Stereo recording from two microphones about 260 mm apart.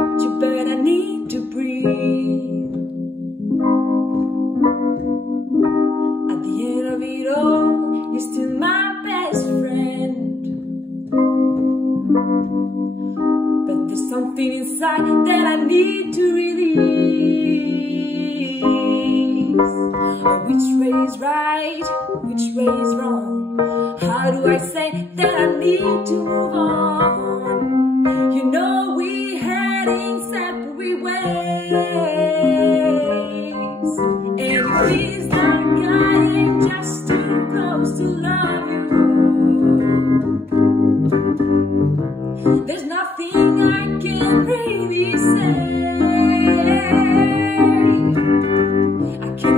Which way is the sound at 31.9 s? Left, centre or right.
Centre.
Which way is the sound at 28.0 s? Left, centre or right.
Centre.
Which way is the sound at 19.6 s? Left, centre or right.
Left.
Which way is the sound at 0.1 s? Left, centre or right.
Centre.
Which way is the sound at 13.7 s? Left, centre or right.
Centre.